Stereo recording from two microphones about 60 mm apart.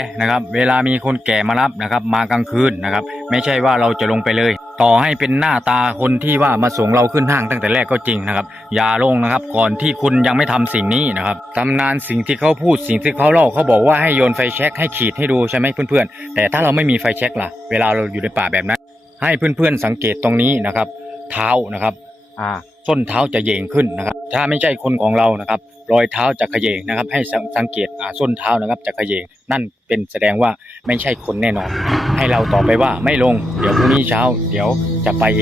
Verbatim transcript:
นะครับเวลามีคนแก่มารับนะครับมากลางคืนนะครับไม่ใช่ว่าเราจะลงไปเลยต่อให้เป็นหน้าตาคนที่ว่ามาส่งเราขึ้นห้างตั้งแต่แรกก็จริงนะครับอย่าลงนะครับก่อนที่คุณยังไม่ทำสิ่งนี้นะครับตำนานสิ่งที่เขาพูดสิ่งที่เขาเล่าเขาบอกว่าให้โยนไฟแช็กให้ขีดให้ดูใช่ไหมเพื่อนๆแต่ถ้าเราไม่มีไฟแช็กล่ะเวลาเราอยู่ในป่าแบบนั้นให้เพื่อนๆสังเกตตรงนี้นะครับเท้านะครับอ่าส้นเท้าจะเหย่งขึ้นนะครับถ้าไม่ใช่คนของเรานะครับรอยเท้าจะเขย่งนะครับให้สังเกตอ่าส้นเท้านะครับจะเขย่งนั่นเป็นแสดงว่าไม่ใช่คนแน่นอนให้เราต่อไปว่าไม่ลงเดี๋ยวพรุ่งนี้เช้าเดี๋ยวจะไป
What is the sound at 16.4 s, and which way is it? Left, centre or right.
Speech, right.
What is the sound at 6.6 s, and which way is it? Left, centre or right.
Speech, right.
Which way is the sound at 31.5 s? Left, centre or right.
Centre.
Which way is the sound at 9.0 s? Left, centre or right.
Right.